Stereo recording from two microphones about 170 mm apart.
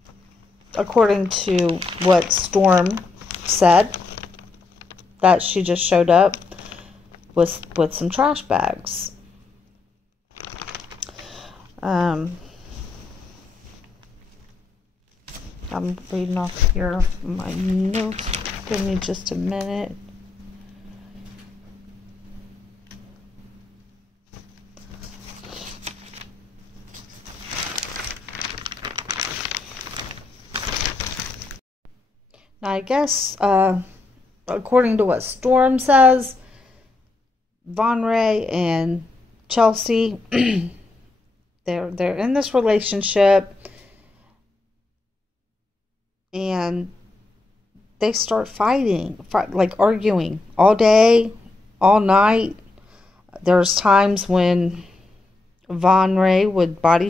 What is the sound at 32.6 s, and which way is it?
Speech, 5° right (ahead or behind).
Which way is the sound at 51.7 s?
5° right (ahead or behind).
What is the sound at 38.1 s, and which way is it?
A woman's voice, centre (ahead or behind).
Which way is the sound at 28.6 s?
25° right (ahead or behind).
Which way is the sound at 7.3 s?
10° right (ahead or behind).